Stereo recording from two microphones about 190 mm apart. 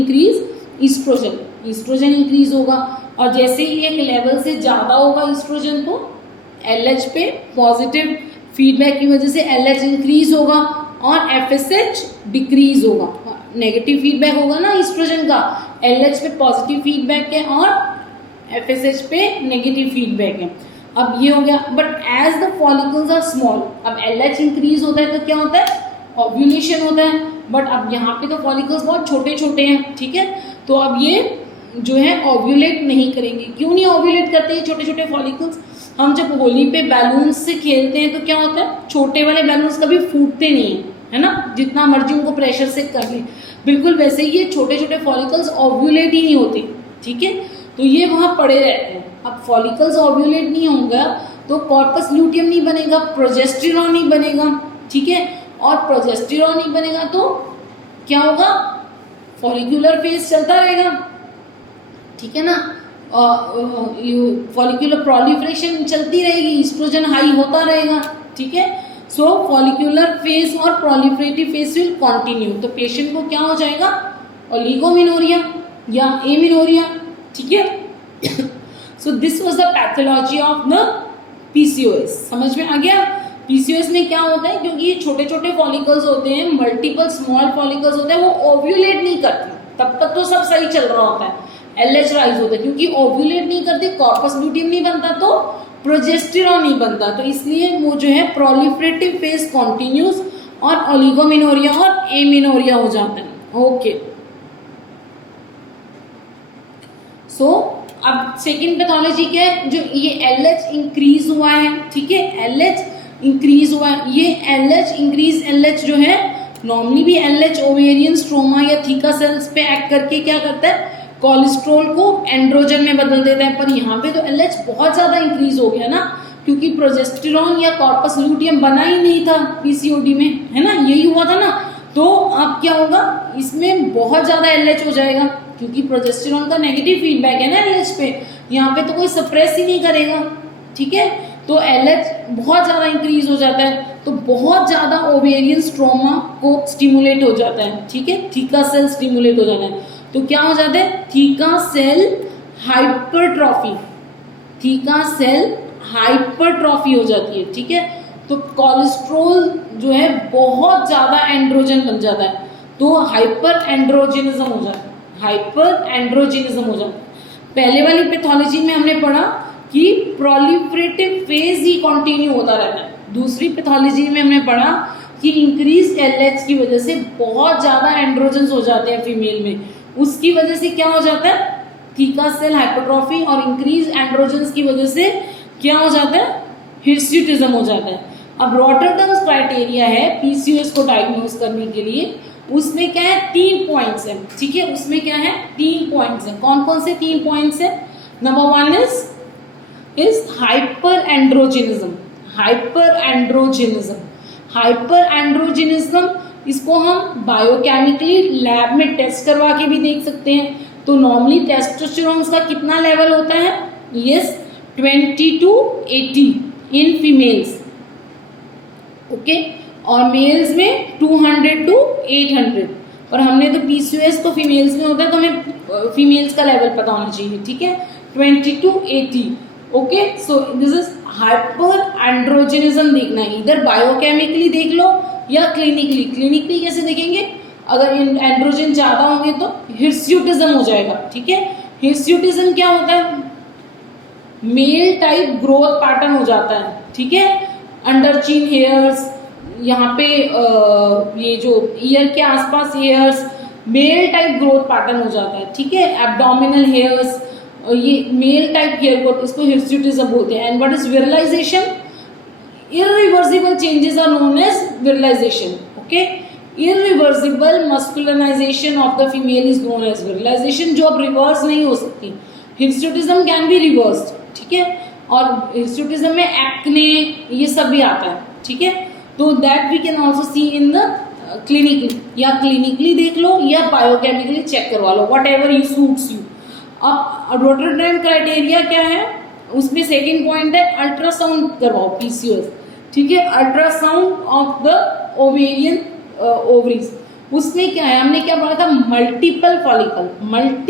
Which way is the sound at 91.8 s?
45° left (ahead or behind).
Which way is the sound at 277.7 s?
45° left (ahead or behind).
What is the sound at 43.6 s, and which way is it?
A woman's voice, 45° left (ahead or behind).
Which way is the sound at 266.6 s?
40° left (ahead or behind).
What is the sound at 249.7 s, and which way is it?
A woman's voice, 45° left (ahead or behind).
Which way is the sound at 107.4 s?
45° left (ahead or behind).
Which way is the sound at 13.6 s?
45° left (ahead or behind).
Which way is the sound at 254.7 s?
40° left (ahead or behind).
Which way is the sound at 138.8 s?
45° left (ahead or behind).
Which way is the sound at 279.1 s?
45° left (ahead or behind).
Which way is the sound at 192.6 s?
45° left (ahead or behind).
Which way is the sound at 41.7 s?
40° left (ahead or behind).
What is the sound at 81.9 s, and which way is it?
A woman's voice, 40° left (ahead or behind).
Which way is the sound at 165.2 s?
45° left (ahead or behind).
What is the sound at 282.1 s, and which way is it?
A woman's voice, 45° left (ahead or behind).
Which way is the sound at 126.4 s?
40° left (ahead or behind).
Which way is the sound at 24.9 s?
40° left (ahead or behind).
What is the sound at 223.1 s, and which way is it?
A woman's voice, 45° left (ahead or behind).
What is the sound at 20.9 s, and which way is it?
A woman's voice, 50° left (ahead or behind).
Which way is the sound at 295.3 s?
40° left (ahead or behind).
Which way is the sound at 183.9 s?
40° left (ahead or behind).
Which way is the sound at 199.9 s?
45° left (ahead or behind).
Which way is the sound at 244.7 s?
40° left (ahead or behind).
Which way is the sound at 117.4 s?
45° left (ahead or behind).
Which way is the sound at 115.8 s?
45° left (ahead or behind).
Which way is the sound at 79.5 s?
45° left (ahead or behind).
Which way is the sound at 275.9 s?
40° left (ahead or behind).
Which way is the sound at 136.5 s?
40° left (ahead or behind).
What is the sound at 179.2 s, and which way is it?
A woman's voice, 50° left (ahead or behind).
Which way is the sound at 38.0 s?
45° left (ahead or behind).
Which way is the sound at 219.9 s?
40° left (ahead or behind).